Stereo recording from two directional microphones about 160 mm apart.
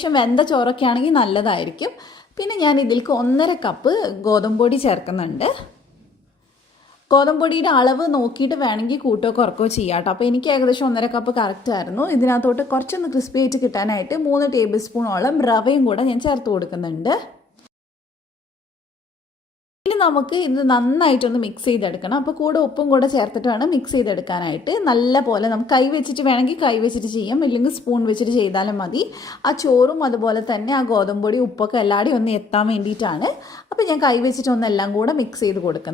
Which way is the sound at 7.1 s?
25° left (ahead or behind).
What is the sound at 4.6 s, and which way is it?
Speech, 35° left (ahead or behind).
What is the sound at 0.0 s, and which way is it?
A woman's voice, 30° left (ahead or behind).